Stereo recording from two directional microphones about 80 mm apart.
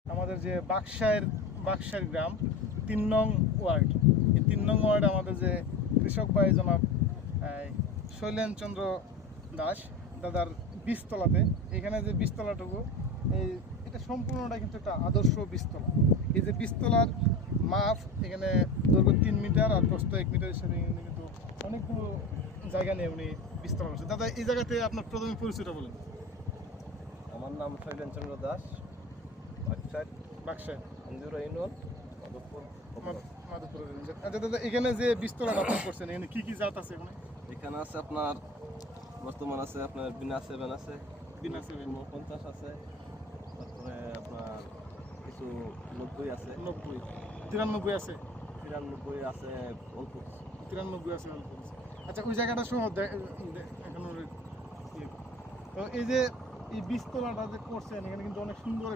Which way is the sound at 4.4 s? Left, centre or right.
Centre.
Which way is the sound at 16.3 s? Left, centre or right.
Centre.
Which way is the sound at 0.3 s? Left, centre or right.
Centre.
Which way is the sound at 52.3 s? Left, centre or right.
Right.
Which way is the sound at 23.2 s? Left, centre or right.
Centre.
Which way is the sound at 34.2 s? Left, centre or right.
Centre.